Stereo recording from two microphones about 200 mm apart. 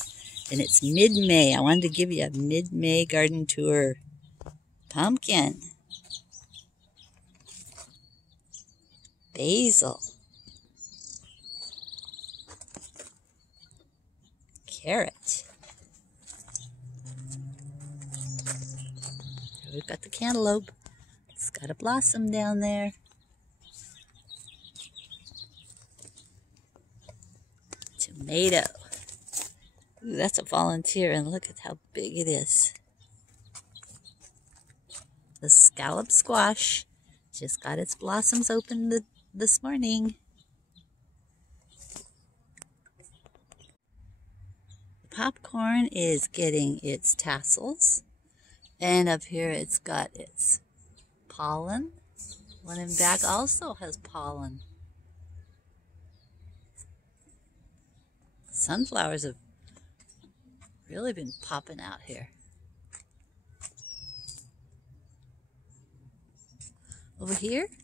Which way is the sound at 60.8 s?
Centre (ahead or behind).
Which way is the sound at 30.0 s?
10° left (ahead or behind).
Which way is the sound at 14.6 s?
10° left (ahead or behind).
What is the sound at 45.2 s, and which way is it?
Speech, 5° left (ahead or behind).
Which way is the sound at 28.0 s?
10° left (ahead or behind).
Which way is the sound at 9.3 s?
15° left (ahead or behind).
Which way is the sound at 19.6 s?
10° left (ahead or behind).